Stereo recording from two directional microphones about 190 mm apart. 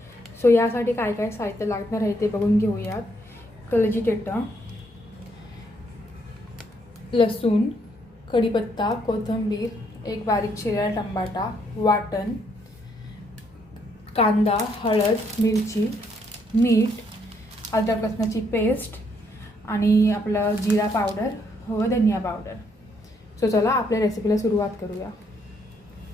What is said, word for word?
So यासाठी काय काय साहित्य लागणार आहे ते बघून घेऊयात. कलजीटेटा, लसूण, कढीपत्ता, कोथिंबीर, एक बारीक चिरलेला टमाटा, वाटण, कांदा, हळद, मिरची, मीठ, अद्रक लसणाची पेस्ट आणि आपलं जिरा पावडर व धनिया पावडर. सो चला आपल्या रेसिपीला सुरुवात करूया.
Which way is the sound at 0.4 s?
15° left (ahead or behind).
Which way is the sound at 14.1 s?
30° left (ahead or behind).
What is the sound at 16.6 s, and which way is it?
Speech, 15° left (ahead or behind).